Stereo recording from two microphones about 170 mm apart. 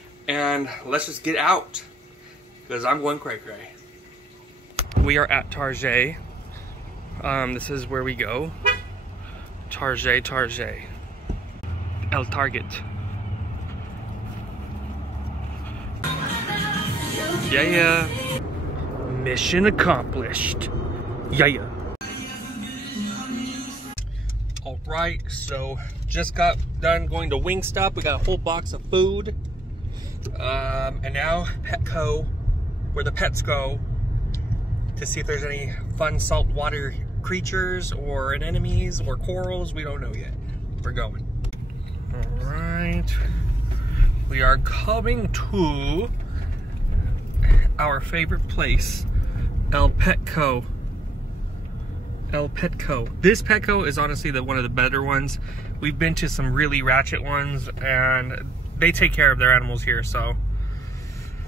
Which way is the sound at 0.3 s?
5° right (ahead or behind).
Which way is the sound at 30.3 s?
Centre (ahead or behind).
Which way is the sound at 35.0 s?
10° left (ahead or behind).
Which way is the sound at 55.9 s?
Centre (ahead or behind).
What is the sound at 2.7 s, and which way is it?
Speech, 5° right (ahead or behind).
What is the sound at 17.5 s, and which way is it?
Speech, 5° left (ahead or behind).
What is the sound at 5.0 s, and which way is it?
Speech, centre (ahead or behind).